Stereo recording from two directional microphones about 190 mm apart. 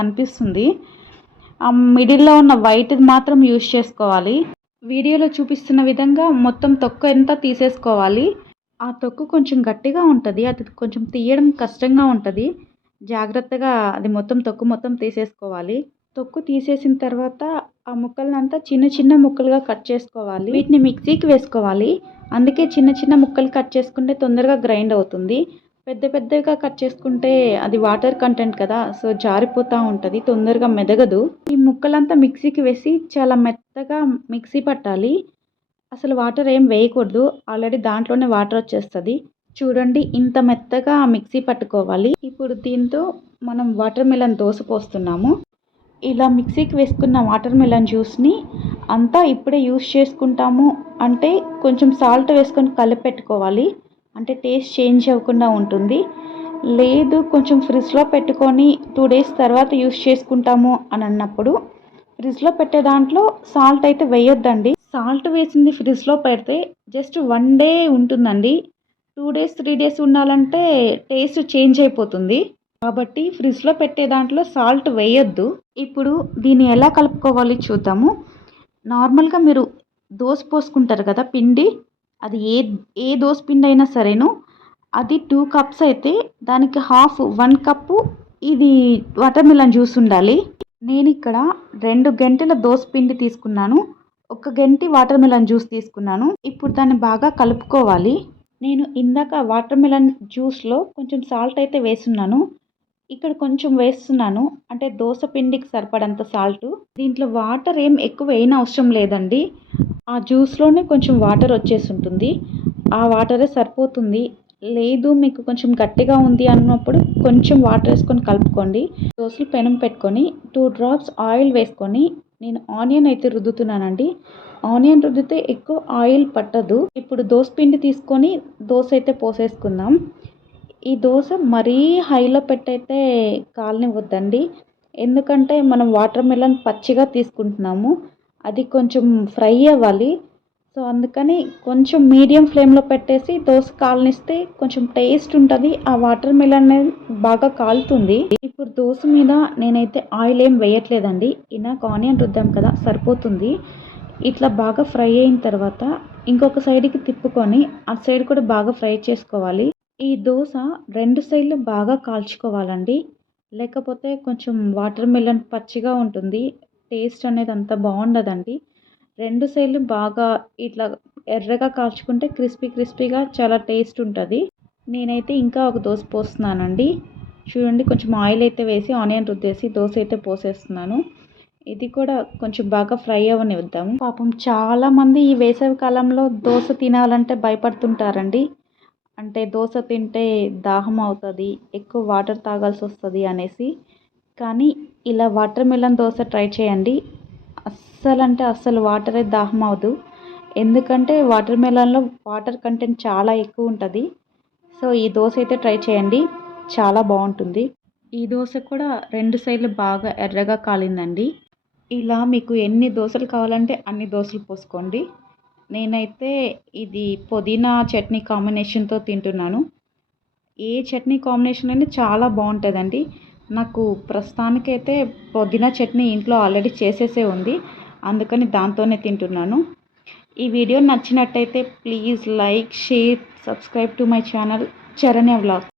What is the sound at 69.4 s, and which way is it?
A woman's voice, 15° left (ahead or behind).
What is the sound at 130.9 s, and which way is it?
A woman's voice, 20° left (ahead or behind).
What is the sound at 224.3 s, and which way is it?
A woman's voice, 25° left (ahead or behind).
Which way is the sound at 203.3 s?
25° left (ahead or behind).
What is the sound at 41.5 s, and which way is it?
Speech, 15° left (ahead or behind).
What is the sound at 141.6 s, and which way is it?
A woman's voice, 25° left (ahead or behind).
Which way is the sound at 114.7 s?
20° left (ahead or behind).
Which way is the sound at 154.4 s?
15° left (ahead or behind).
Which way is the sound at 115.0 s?
Centre (ahead or behind).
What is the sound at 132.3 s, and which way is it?
A woman's voice, 20° left (ahead or behind).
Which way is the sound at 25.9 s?
5° right (ahead or behind).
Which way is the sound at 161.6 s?
20° left (ahead or behind).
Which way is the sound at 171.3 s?
20° left (ahead or behind).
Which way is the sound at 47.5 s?
25° left (ahead or behind).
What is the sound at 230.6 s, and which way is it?
A woman's voice, 25° left (ahead or behind).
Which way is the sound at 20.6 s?
5° right (ahead or behind).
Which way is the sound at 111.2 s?
30° left (ahead or behind).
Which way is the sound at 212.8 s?
20° left (ahead or behind).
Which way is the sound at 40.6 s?
15° left (ahead or behind).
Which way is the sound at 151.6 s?
15° left (ahead or behind).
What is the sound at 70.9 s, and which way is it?
Speech, 15° left (ahead or behind).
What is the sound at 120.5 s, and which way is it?
A woman's voice, 25° left (ahead or behind).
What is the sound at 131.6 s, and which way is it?
A woman's voice, 90° left.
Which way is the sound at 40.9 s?
5° right (ahead or behind).